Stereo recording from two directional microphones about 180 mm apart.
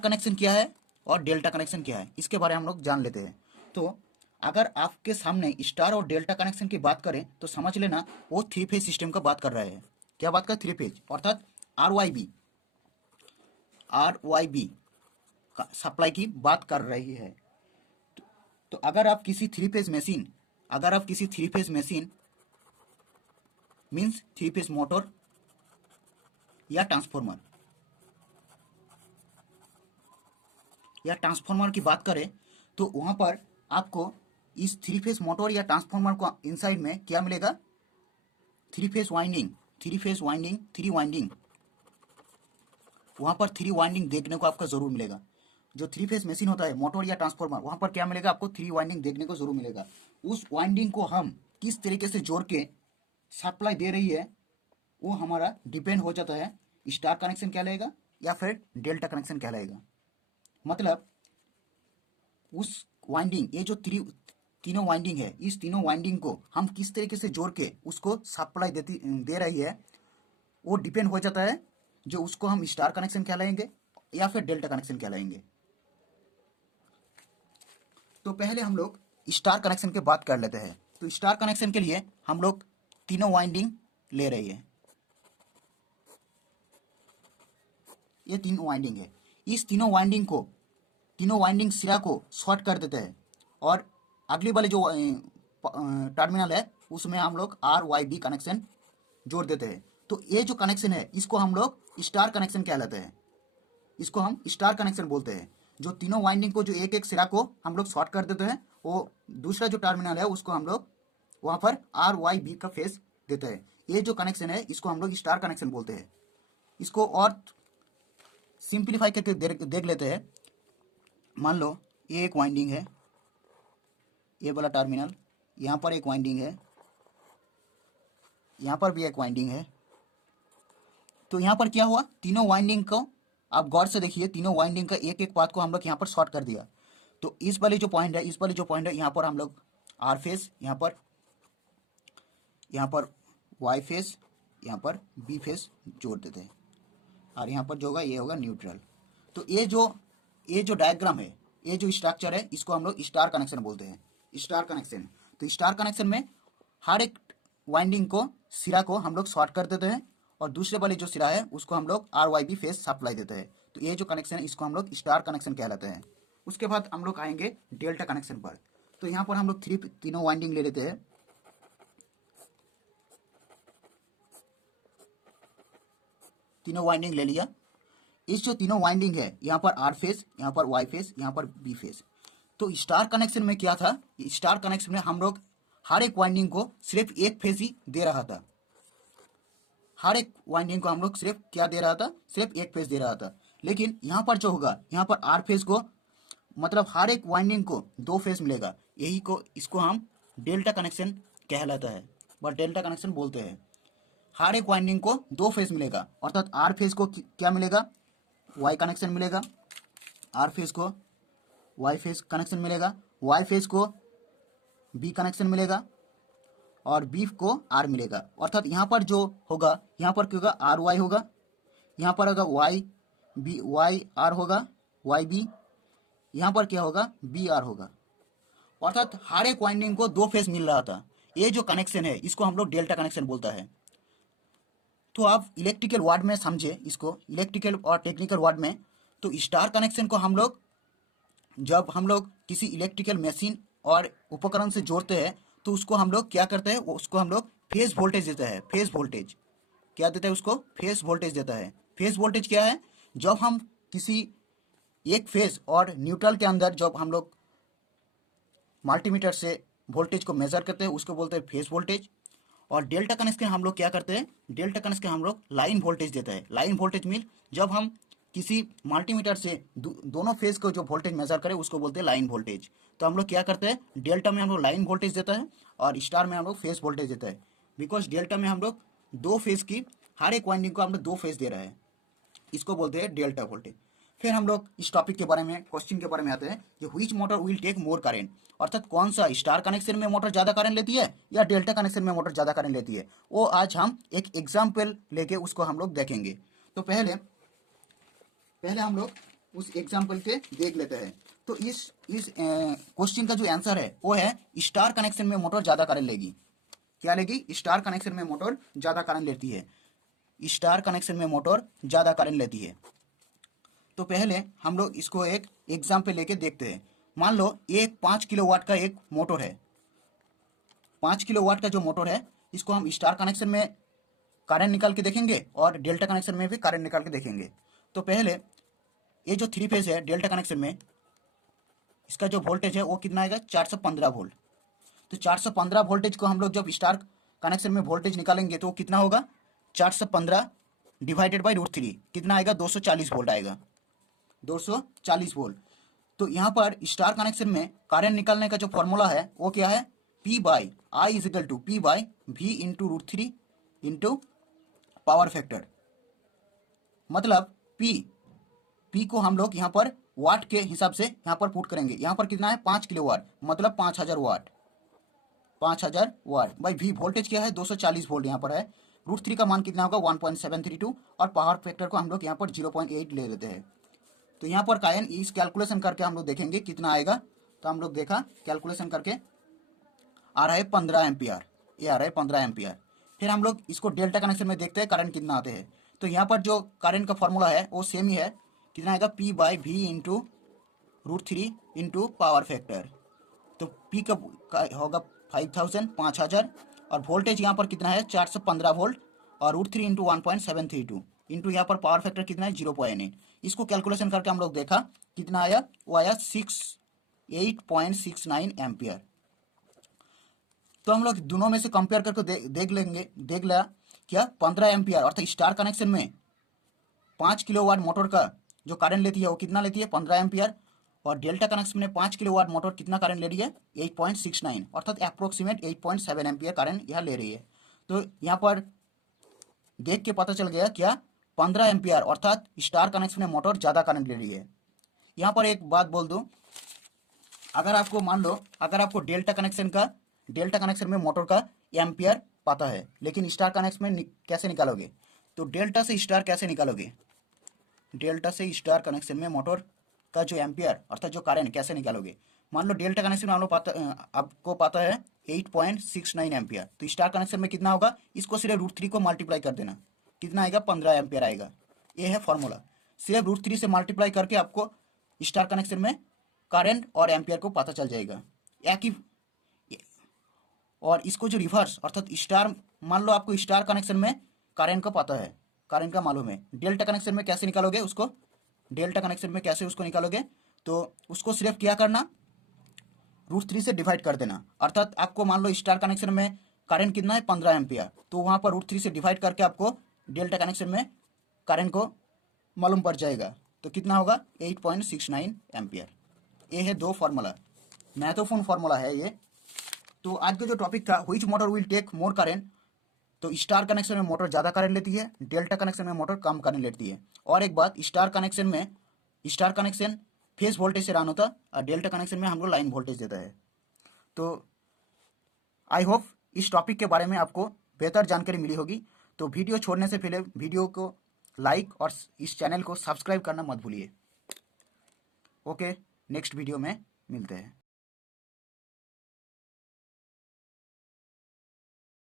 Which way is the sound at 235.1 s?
40° left (ahead or behind).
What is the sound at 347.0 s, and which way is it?
Speech, 30° left (ahead or behind).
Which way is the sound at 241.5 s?
35° left (ahead or behind).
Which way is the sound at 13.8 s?
40° left (ahead or behind).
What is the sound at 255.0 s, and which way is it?
Speech, 30° left (ahead or behind).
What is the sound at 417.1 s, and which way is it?
Speech, 30° left (ahead or behind).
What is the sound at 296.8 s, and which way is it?
Speech, 25° left (ahead or behind).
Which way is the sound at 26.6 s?
40° left (ahead or behind).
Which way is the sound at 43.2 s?
35° left (ahead or behind).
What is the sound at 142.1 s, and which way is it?
Tick-tock, 35° left (ahead or behind).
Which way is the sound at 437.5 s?
30° left (ahead or behind).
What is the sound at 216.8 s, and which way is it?
Speech, 25° left (ahead or behind).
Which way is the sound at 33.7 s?
25° left (ahead or behind).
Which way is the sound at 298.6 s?
25° left (ahead or behind).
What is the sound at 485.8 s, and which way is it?
Speech, 35° left (ahead or behind).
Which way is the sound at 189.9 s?
25° left (ahead or behind).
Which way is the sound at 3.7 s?
45° left (ahead or behind).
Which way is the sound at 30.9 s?
45° left (ahead or behind).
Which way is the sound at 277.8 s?
40° left (ahead or behind).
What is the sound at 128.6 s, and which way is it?
Speech, 20° left (ahead or behind).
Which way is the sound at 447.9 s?
45° left (ahead or behind).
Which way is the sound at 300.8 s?
20° left (ahead or behind).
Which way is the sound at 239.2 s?
35° left (ahead or behind).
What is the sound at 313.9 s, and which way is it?
Speech, 40° left (ahead or behind).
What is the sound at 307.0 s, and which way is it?
Speech, 10° left (ahead or behind).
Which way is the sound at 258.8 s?
20° left (ahead or behind).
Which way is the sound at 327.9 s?
35° left (ahead or behind).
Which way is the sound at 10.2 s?
25° left (ahead or behind).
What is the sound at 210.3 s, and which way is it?
Speech, 30° left (ahead or behind).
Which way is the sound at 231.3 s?
40° left (ahead or behind).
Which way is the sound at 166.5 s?
5° left (ahead or behind).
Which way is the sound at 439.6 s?
35° left (ahead or behind).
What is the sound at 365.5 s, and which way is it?
Speech, 30° left (ahead or behind).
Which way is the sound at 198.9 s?
45° left (ahead or behind).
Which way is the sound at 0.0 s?
30° left (ahead or behind).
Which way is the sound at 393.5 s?
35° left (ahead or behind).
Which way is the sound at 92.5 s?
25° left (ahead or behind).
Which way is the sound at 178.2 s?
25° left (ahead or behind).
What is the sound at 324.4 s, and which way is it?
Speech, 25° left (ahead or behind).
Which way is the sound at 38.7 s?
25° left (ahead or behind).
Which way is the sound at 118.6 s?
20° left (ahead or behind).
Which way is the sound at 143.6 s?
35° left (ahead or behind).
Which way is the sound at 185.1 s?
30° left (ahead or behind).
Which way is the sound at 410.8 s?
35° left (ahead or behind).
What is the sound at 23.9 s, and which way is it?
Speech, 35° left (ahead or behind).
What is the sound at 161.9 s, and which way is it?
Speech, 30° left (ahead or behind).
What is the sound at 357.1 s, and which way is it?
A man's voice, 30° left (ahead or behind).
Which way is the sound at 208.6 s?
25° left (ahead or behind).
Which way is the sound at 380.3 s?
30° left (ahead or behind).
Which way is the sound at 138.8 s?
35° left (ahead or behind).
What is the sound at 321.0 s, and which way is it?
Speech, 35° left (ahead or behind).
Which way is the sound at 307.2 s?
Centre (ahead or behind).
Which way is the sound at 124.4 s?
40° left (ahead or behind).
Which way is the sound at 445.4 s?
45° left (ahead or behind).